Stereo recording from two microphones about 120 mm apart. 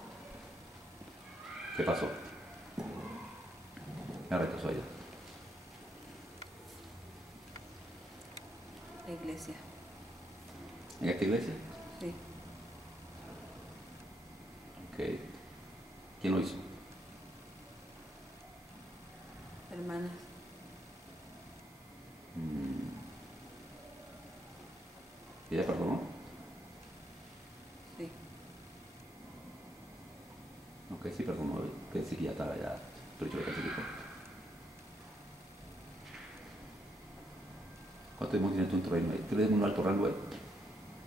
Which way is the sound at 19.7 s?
5° right (ahead or behind).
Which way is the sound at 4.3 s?
5° right (ahead or behind).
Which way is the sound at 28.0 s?
Centre (ahead or behind).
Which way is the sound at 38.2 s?
Centre (ahead or behind).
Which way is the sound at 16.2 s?
Centre (ahead or behind).